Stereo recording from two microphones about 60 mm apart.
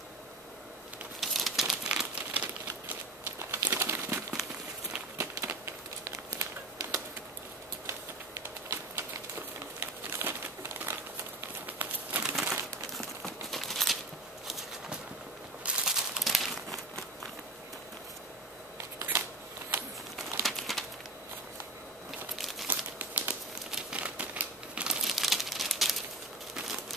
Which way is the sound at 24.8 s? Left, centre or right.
Centre.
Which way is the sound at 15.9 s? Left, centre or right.
Centre.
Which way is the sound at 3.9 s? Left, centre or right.
Right.